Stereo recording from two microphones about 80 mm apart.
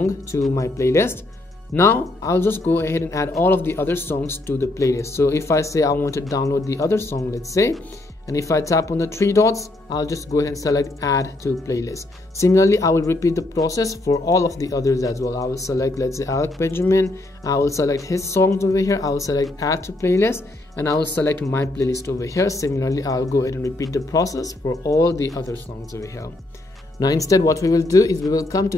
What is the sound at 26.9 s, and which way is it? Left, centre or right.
Speech, left.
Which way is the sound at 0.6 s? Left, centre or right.
Left.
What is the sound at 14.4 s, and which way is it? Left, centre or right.
Speech, left.